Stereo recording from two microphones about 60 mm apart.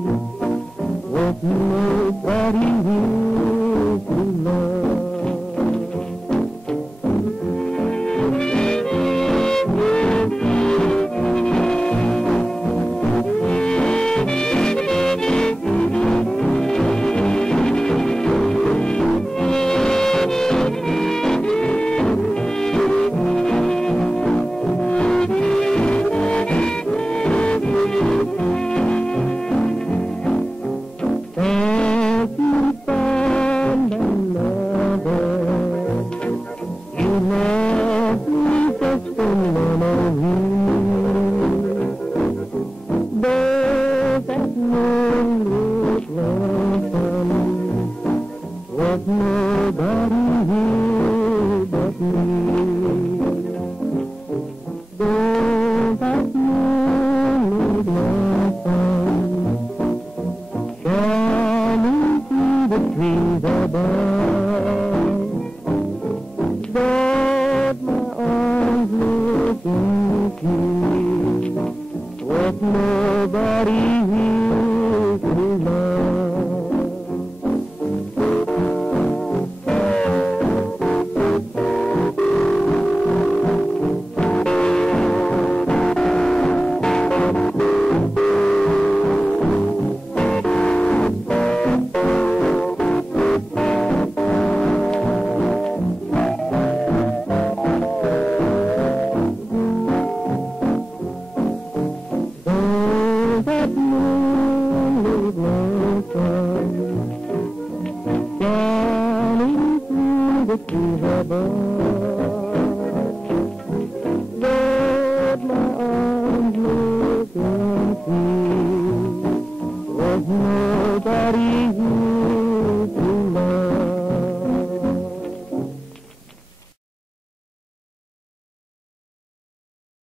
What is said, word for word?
with nobody here to love. As you find another, you love me just a memory. There's that moonlit lonesome with nobody here but me. There's that moonlit lonesome shining through the trees above. But my arms look empty with nobody here to love. That moonlit lonesome shining through the trees above. Lord, my arms look empty with nobody here to love.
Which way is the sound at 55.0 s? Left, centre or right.
Centre.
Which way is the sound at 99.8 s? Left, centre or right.
Centre.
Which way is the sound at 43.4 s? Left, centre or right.
Centre.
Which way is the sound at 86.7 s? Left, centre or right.
Centre.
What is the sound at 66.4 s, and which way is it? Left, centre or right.
Music, centre.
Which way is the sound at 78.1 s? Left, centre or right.
Centre.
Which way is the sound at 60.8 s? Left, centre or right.
Centre.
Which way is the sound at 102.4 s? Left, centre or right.
Centre.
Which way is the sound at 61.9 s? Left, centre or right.
Left.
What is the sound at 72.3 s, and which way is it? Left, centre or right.
Music, centre.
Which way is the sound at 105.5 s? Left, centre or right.
Centre.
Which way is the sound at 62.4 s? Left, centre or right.
Centre.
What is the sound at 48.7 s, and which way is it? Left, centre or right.
Music, centre.